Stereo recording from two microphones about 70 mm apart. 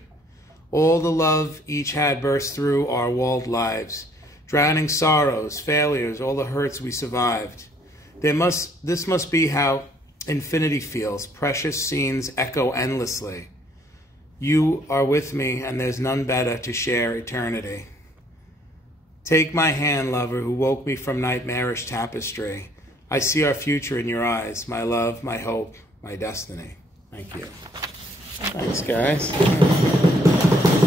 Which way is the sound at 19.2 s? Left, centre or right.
Left.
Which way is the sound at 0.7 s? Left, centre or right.
Left.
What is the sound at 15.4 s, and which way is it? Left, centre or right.
Speech, left.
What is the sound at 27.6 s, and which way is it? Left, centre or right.
Speech, right.